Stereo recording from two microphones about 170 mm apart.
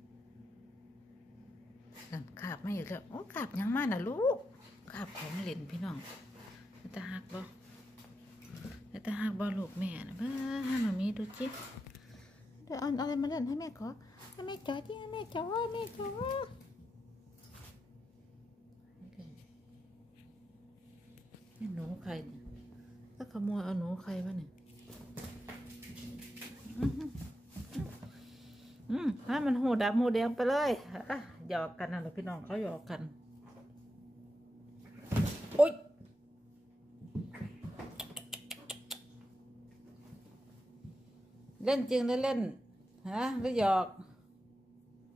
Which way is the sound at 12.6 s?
20° left (ahead or behind).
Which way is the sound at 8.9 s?
5° right (ahead or behind).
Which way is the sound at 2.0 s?
15° left (ahead or behind).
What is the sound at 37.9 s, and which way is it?
Rodents, 5° right (ahead or behind).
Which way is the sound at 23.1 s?
Centre (ahead or behind).